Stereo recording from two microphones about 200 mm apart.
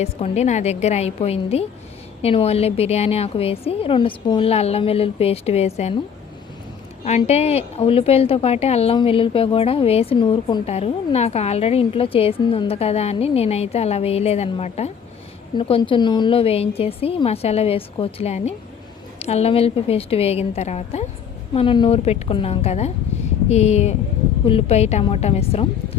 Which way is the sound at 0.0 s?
35° left (ahead or behind).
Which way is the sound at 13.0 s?
30° left (ahead or behind).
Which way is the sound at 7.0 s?
35° left (ahead or behind).